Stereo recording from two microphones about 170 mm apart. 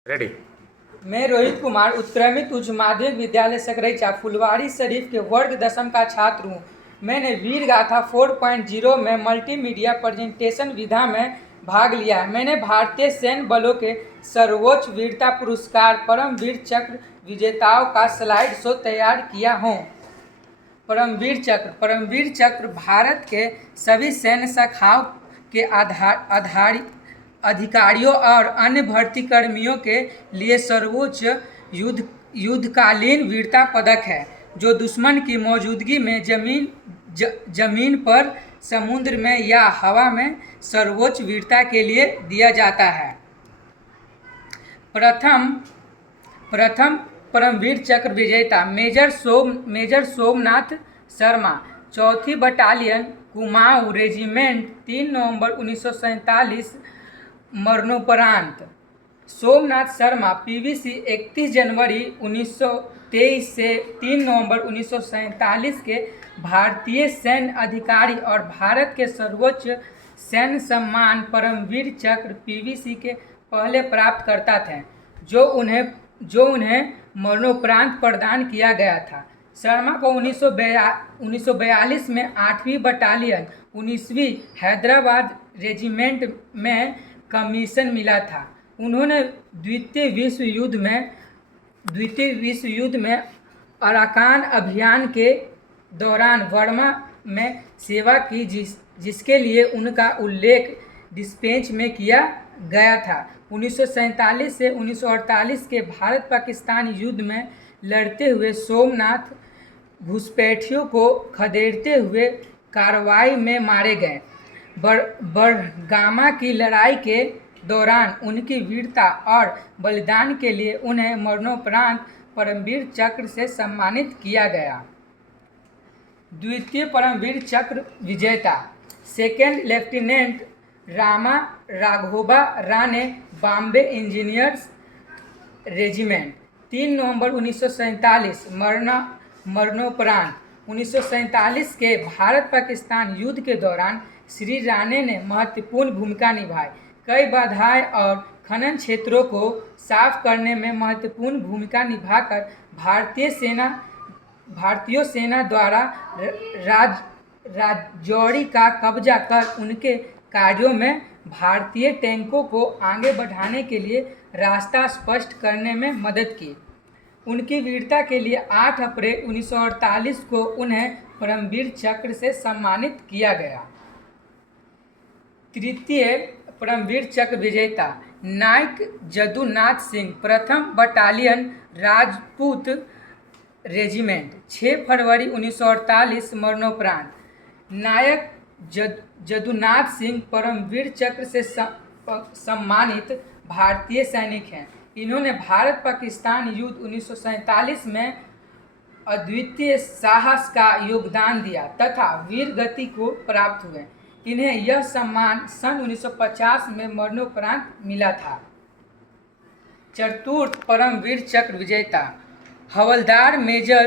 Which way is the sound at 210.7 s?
65° left (ahead or behind).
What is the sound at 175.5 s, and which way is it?
A woman's voice, 45° left (ahead or behind).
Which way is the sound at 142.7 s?
60° left (ahead or behind).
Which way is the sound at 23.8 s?
70° left (ahead or behind).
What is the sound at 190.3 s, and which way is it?
A woman's voice, 55° left (ahead or behind).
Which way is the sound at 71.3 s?
55° left (ahead or behind).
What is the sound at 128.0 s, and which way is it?
Speech, 60° left (ahead or behind).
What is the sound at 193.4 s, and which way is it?
A woman's voice, 60° left (ahead or behind).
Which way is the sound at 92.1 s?
55° left (ahead or behind).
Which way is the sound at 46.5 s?
70° left (ahead or behind).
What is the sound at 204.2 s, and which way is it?
A woman's voice, 55° left (ahead or behind).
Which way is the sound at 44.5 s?
75° left (ahead or behind).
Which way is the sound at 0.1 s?
Centre (ahead or behind).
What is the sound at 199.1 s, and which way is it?
A woman's voice, 50° left (ahead or behind).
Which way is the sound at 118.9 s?
60° left (ahead or behind).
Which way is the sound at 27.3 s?
80° left.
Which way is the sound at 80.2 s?
55° left (ahead or behind).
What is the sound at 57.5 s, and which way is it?
A woman's voice, 60° left (ahead or behind).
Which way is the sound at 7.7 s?
15° left (ahead or behind).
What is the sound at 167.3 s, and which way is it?
Speech, 50° left (ahead or behind).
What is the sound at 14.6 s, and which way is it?
Speech, 30° left (ahead or behind).